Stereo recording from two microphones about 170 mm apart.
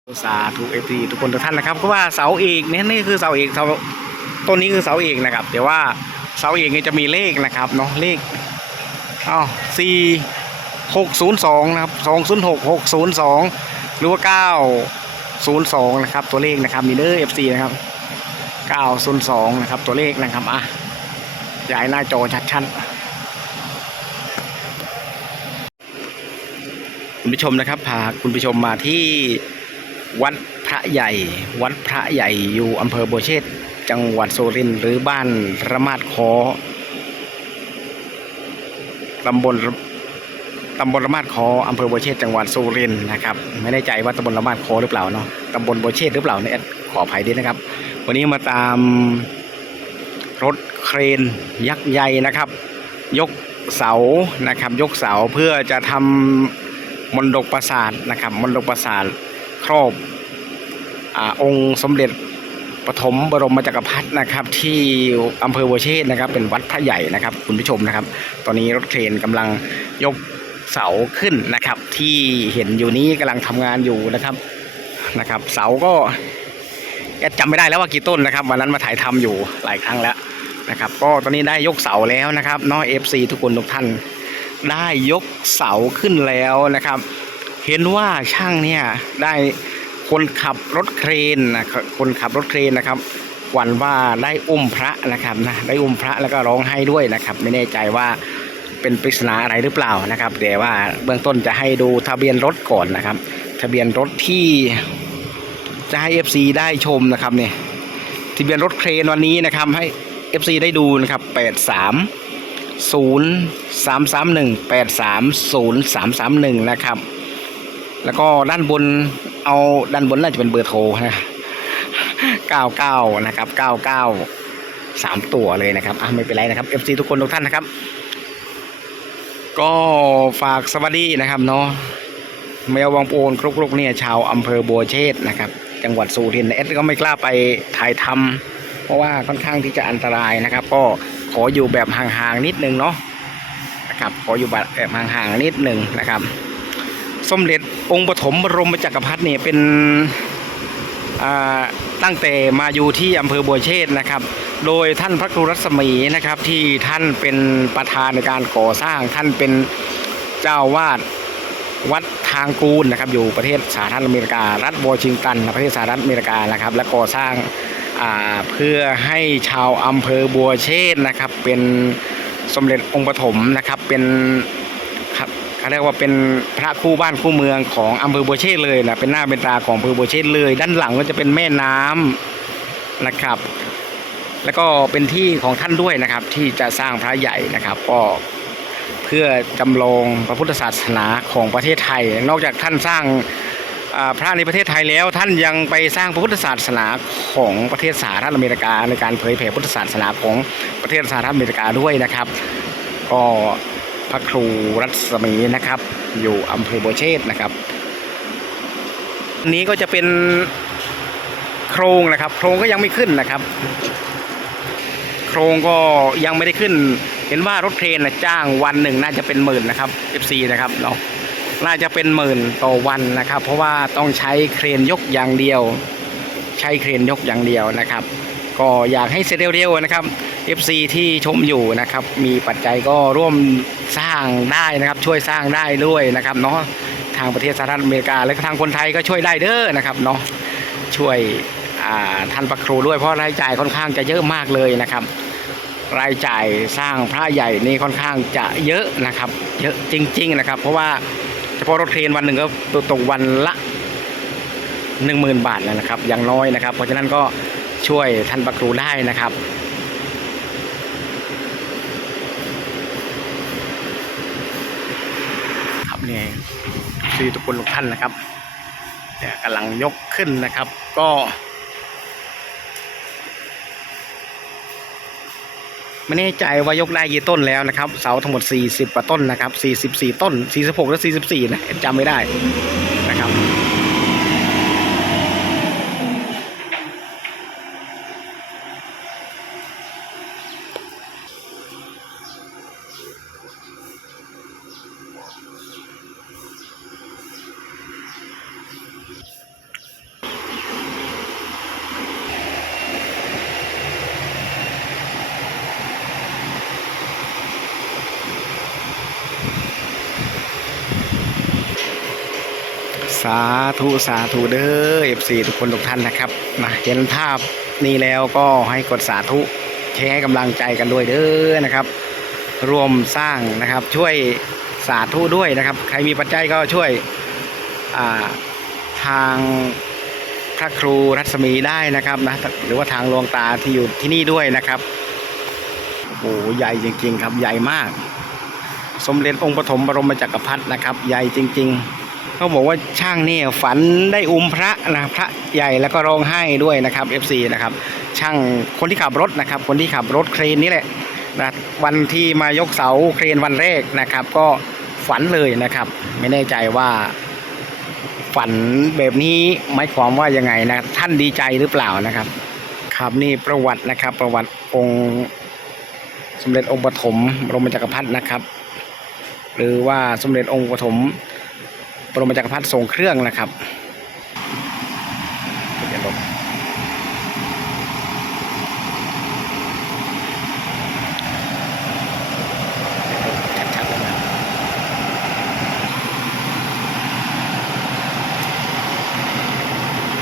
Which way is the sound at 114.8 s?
5° right (ahead or behind).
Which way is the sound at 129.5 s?
Centre (ahead or behind).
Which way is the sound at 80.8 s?
Centre (ahead or behind).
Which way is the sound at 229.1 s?
Centre (ahead or behind).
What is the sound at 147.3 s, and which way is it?
Speech, centre (ahead or behind).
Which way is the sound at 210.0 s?
10° left (ahead or behind).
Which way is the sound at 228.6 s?
15° right (ahead or behind).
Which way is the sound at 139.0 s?
45° right (ahead or behind).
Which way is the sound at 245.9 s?
Centre (ahead or behind).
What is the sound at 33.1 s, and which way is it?
Speech, 10° left (ahead or behind).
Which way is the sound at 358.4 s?
5° right (ahead or behind).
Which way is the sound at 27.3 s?
5° left (ahead or behind).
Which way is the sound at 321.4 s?
15° left (ahead or behind).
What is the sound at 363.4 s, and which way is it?
Speech, 20° right (ahead or behind).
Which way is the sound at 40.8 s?
5° right (ahead or behind).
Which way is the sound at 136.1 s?
5° right (ahead or behind).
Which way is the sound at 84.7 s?
10° right (ahead or behind).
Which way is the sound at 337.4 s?
5° right (ahead or behind).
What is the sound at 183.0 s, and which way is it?
Speech, centre (ahead or behind).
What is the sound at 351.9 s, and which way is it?
Speech, 20° left (ahead or behind).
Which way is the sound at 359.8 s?
20° left (ahead or behind).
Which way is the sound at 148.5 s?
15° right (ahead or behind).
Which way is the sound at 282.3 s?
45° left (ahead or behind).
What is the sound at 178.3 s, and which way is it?
Speech, 5° right (ahead or behind).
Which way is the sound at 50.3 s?
5° left (ahead or behind).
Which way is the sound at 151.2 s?
15° right (ahead or behind).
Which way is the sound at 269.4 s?
5° left (ahead or behind).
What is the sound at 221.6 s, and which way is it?
Speech, 5° right (ahead or behind).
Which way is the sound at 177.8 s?
15° right (ahead or behind).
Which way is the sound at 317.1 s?
Centre (ahead or behind).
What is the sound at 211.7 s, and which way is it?
Speech, 15° left (ahead or behind).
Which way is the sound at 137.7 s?
10° left (ahead or behind).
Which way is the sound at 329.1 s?
10° right (ahead or behind).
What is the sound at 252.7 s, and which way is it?
Speech, 5° right (ahead or behind).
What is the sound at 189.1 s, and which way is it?
Speech, 5° right (ahead or behind).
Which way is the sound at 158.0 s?
15° right (ahead or behind).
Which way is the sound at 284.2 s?
40° left (ahead or behind).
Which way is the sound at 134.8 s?
10° left (ahead or behind).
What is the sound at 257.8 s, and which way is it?
Speech, centre (ahead or behind).